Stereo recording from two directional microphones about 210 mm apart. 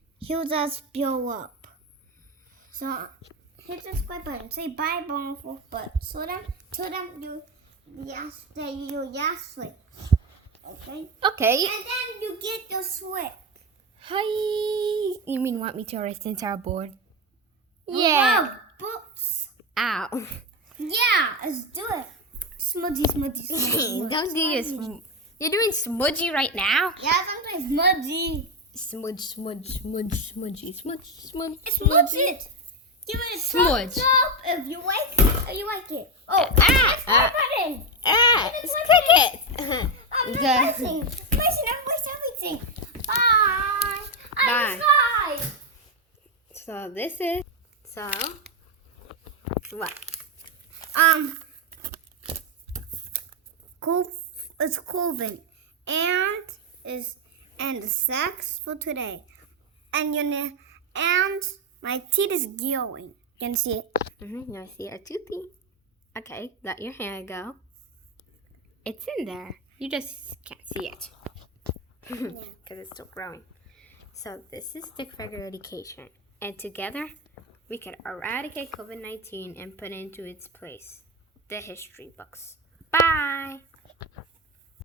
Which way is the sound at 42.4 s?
45° right (ahead or behind).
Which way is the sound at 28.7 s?
10° left (ahead or behind).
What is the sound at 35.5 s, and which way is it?
A child's voice, 50° right (ahead or behind).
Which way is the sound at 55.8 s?
65° right (ahead or behind).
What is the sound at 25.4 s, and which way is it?
A woman's voice, 15° left (ahead or behind).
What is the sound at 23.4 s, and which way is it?
Speech, 15° left (ahead or behind).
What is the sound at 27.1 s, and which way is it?
A child's voice, 50° right (ahead or behind).